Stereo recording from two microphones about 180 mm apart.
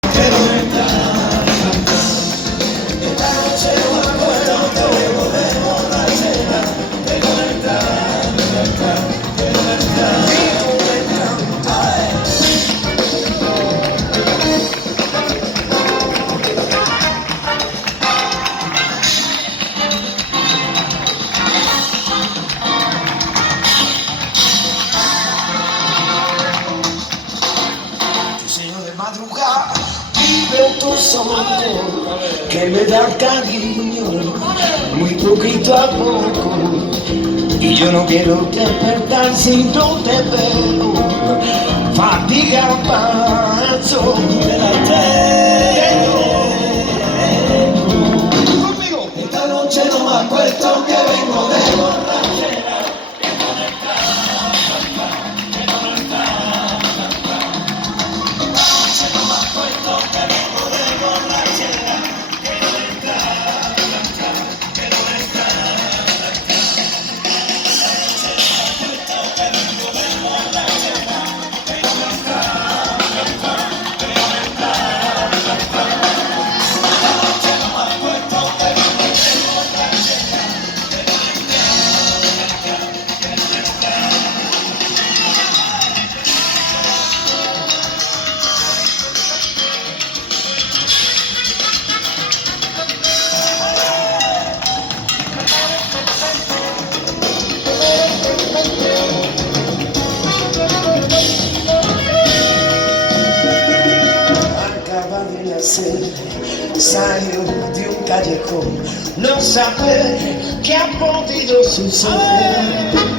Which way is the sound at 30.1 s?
20° right (ahead or behind).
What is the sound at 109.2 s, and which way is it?
Speech, 20° left (ahead or behind).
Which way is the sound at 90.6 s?
30° left (ahead or behind).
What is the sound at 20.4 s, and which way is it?
Music, 30° right (ahead or behind).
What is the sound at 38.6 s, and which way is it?
Music, 30° right (ahead or behind).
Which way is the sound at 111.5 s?
25° left (ahead or behind).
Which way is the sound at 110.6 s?
25° left (ahead or behind).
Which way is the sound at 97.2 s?
25° left (ahead or behind).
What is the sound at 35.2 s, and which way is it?
Music, 30° right (ahead or behind).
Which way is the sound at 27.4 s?
25° right (ahead or behind).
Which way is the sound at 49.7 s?
20° right (ahead or behind).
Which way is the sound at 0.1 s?
15° right (ahead or behind).